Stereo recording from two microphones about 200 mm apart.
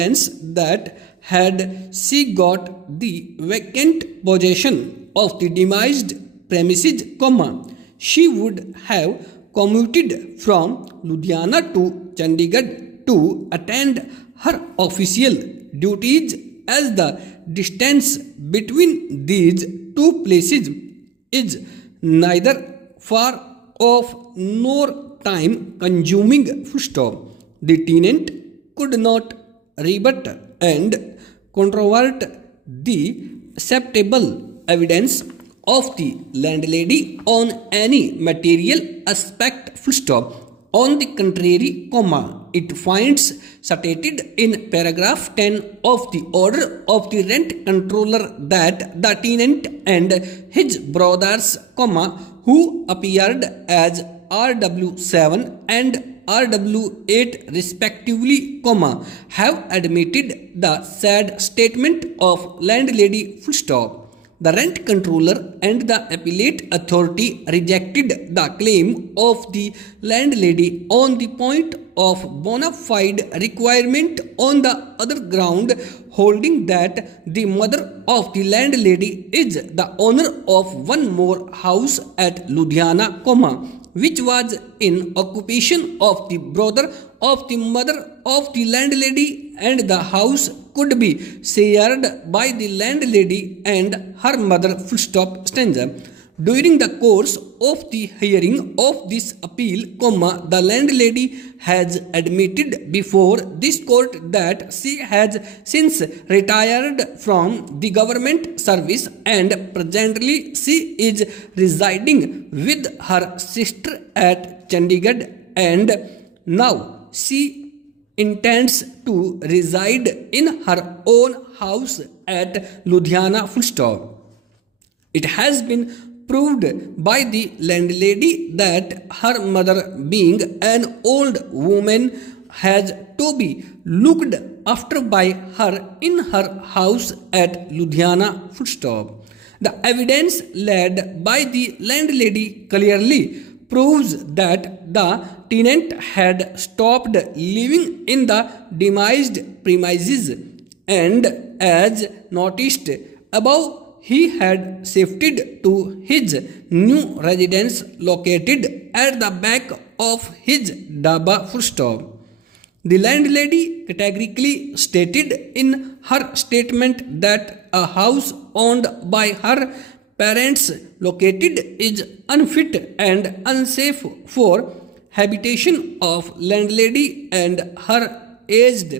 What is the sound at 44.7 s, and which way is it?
Speech, 45° right (ahead or behind).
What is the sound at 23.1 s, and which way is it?
A man's voice, 55° right (ahead or behind).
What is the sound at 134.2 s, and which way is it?
A man's voice, 55° right (ahead or behind).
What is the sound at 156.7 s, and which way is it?
Speech, 50° right (ahead or behind).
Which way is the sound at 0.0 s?
55° right (ahead or behind).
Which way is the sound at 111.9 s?
55° right (ahead or behind).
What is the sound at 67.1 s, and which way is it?
A man's voice, 50° right (ahead or behind).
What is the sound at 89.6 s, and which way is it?
A man's voice, 50° right (ahead or behind).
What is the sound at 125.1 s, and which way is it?
A woman's voice, 55° right (ahead or behind).